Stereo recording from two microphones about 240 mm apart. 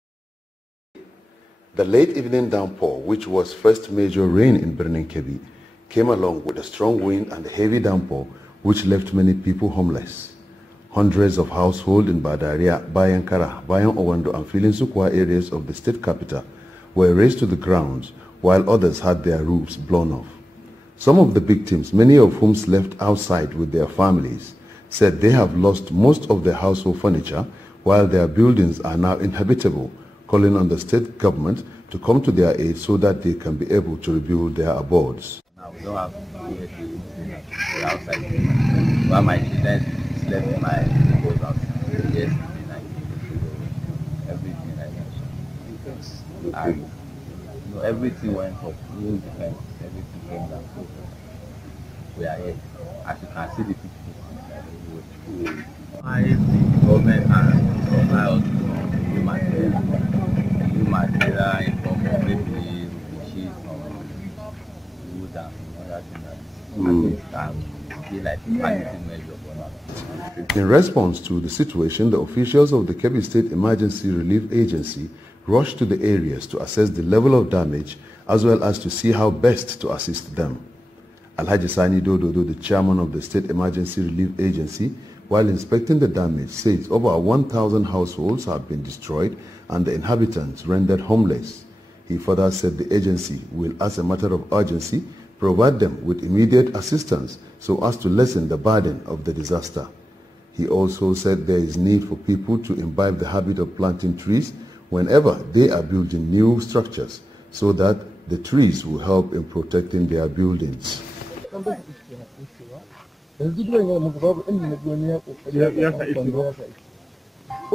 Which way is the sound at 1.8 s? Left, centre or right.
Centre.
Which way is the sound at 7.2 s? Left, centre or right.
Centre.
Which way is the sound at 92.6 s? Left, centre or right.
Centre.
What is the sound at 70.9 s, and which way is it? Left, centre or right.
Speech, centre.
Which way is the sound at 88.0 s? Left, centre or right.
Centre.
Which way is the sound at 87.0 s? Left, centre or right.
Centre.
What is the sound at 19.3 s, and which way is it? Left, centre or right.
A man's voice, centre.